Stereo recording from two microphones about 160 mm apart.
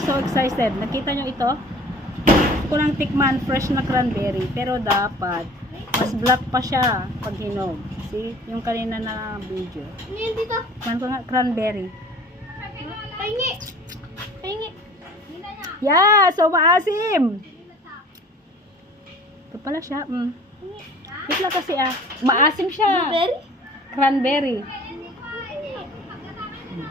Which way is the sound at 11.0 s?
20° right (ahead or behind).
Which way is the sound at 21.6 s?
20° right (ahead or behind).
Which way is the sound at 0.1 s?
20° right (ahead or behind).